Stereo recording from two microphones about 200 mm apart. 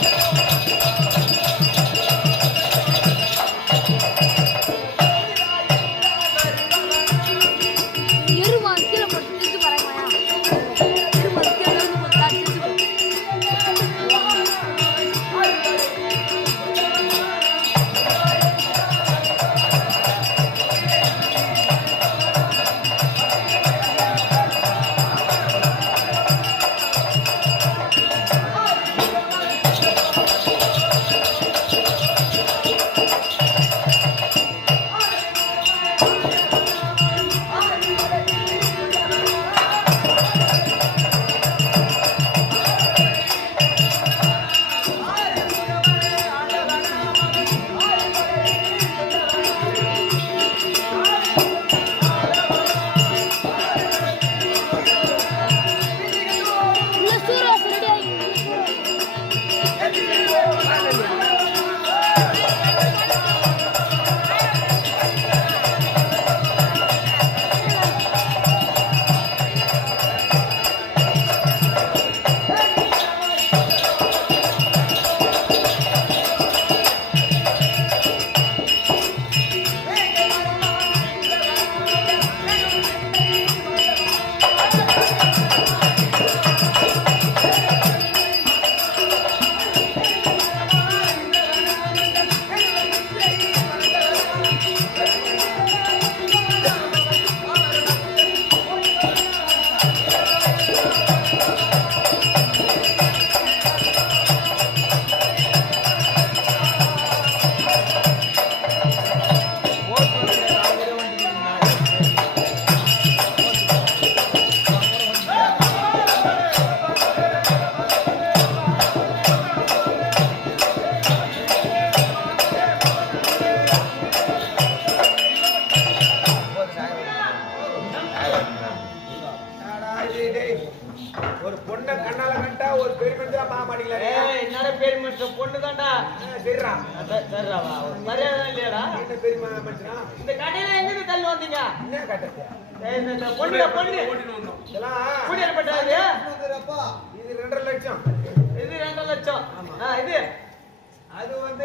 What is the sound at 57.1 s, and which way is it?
Children playing, 25° left (ahead or behind).